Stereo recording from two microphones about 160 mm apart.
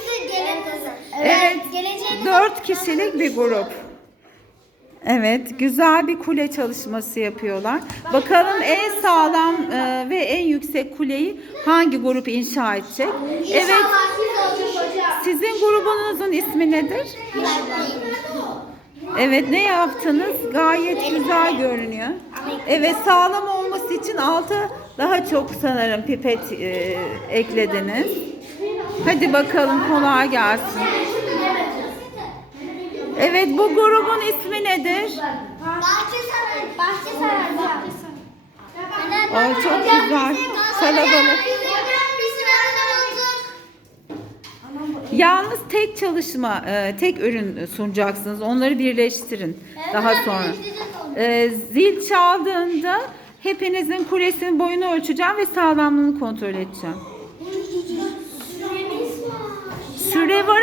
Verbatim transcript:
Evet, dört kişilik bir grup. Evet, güzel bir kule çalışması yapıyorlar. Bakalım en sağlam e, ve en yüksek kuleyi hangi grup inşa edecek? Evet, sizin grubunuzun ismi nedir? Evet, ne yaptınız? Gayet güzel görünüyor. Evet, sağlam olması için alta daha çok sanırım pipet e, eklediniz. Hadi bakalım, kolay gelsin. Evet, bu grubun ismi nedir? Bahçesaray. Bahçesaray. Bahçesaray. O çok güzel. Kalabalık. Yalnız tek çalışma, tek ürün sunacaksınız. Onları birleştirin daha sonra. Zil çaldığında hepinizin kulesinin boyunu ölçeceğim ve sağlamlığını kontrol edeceğim. Süre var.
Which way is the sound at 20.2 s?
10° left (ahead or behind).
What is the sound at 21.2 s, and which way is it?
Speech, 15° left (ahead or behind).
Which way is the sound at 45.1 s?
10° left (ahead or behind).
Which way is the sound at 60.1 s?
10° left (ahead or behind).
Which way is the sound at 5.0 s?
15° left (ahead or behind).